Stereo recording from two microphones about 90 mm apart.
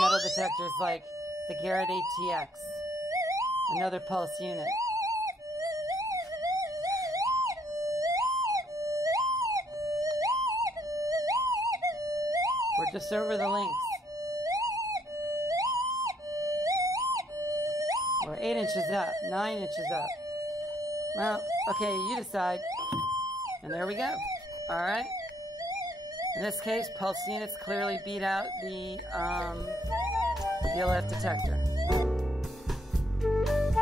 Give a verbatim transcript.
metal detectors like the Garrett A T X. Another pulse unit. We're just over the links. We're eight inches up, nine inches up. Well, okay, you decide. And there we go. Alright. In this case, pulse units clearly beat out the, um, the L F detector.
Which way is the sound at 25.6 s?
40° right (ahead or behind).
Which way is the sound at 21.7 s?
Centre (ahead or behind).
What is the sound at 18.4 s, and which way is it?
Speech, centre (ahead or behind).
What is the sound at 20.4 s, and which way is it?
Music, 40° right (ahead or behind).